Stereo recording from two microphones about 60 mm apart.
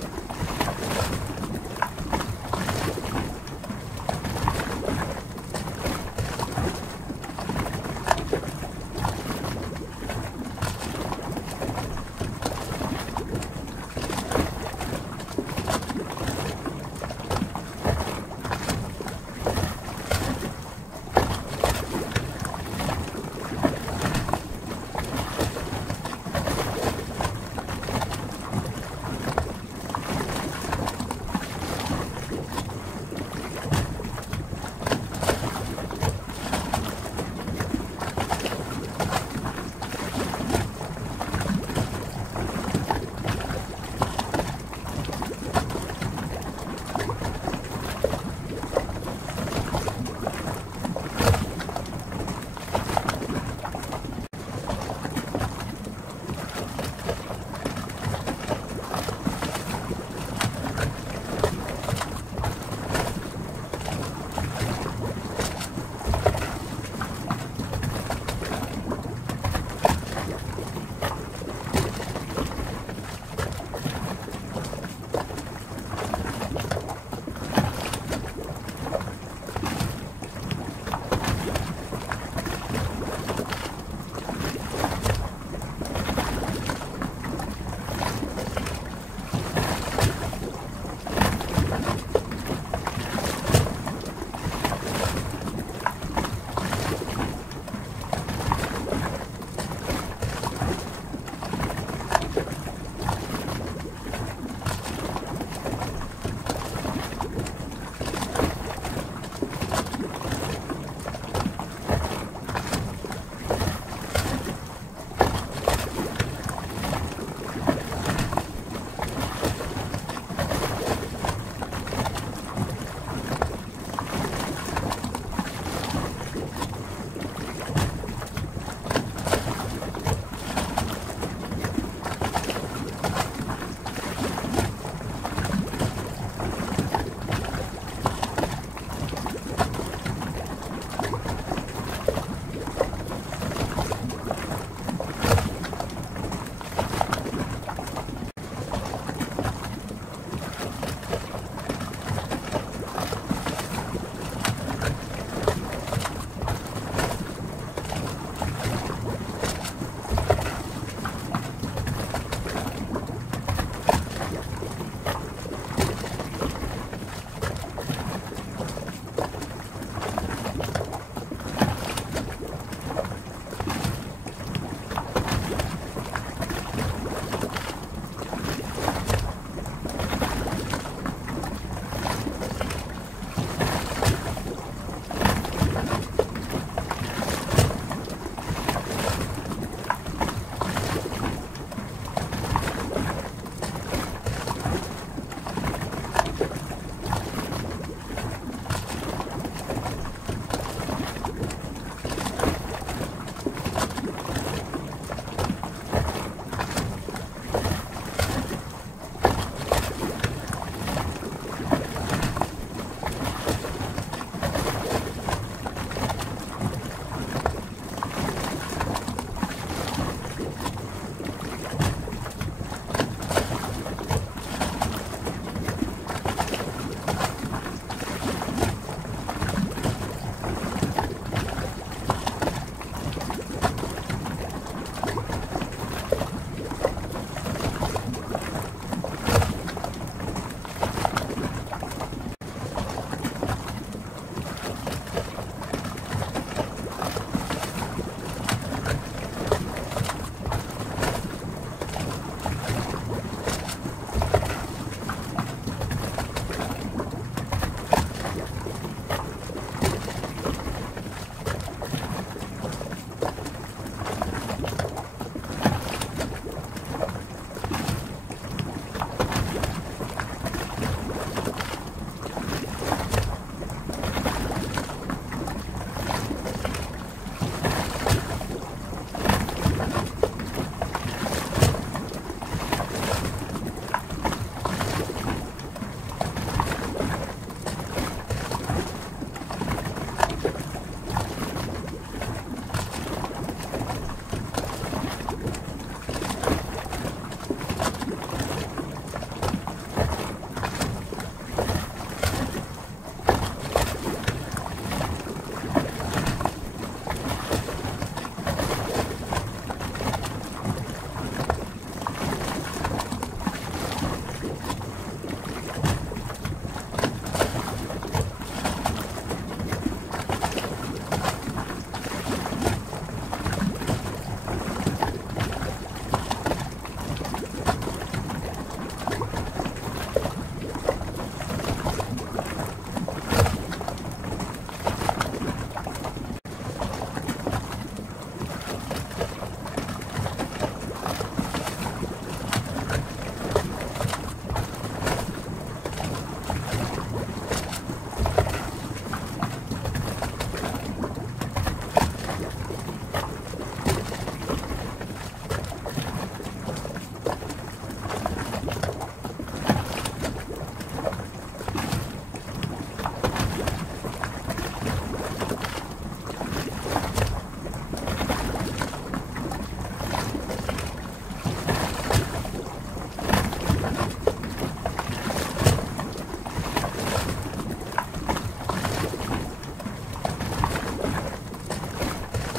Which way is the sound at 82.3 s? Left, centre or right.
Right.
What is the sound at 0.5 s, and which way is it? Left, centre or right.
Boat, right.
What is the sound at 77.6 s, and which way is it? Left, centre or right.
Boat, right.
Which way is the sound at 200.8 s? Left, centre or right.
Right.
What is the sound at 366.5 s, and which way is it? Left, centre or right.
Boat, right.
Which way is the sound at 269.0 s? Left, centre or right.
Right.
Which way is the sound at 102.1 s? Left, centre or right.
Centre.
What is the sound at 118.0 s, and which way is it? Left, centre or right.
Pigeon, centre.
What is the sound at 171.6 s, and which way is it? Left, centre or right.
Boat, right.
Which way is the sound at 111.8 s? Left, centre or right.
Right.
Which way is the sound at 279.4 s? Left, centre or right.
Centre.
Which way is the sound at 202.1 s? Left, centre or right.
Centre.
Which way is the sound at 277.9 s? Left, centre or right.
Centre.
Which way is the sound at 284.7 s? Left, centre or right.
Centre.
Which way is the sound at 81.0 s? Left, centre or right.
Right.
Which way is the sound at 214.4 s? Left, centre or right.
Right.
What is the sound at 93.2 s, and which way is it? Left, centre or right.
Boat, centre.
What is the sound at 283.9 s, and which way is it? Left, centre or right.
Boat, left.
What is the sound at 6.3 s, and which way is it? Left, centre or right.
Pigeon, left.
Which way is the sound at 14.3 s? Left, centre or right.
Right.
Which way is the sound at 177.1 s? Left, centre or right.
Centre.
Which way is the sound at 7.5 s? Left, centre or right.
Right.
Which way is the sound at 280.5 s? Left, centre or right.
Right.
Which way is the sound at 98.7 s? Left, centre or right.
Left.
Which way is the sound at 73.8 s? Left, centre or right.
Right.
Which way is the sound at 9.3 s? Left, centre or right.
Right.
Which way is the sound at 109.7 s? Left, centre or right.
Centre.